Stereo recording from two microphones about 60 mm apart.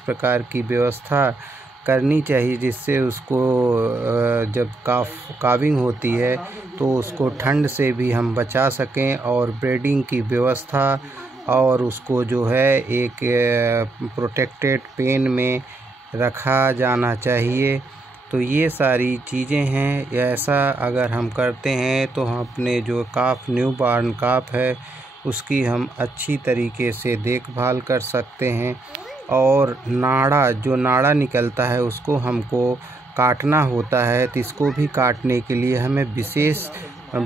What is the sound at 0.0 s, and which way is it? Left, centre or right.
Speech, right.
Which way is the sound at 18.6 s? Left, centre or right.
Right.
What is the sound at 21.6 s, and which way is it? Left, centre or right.
Speech, centre.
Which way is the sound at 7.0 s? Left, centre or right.
Right.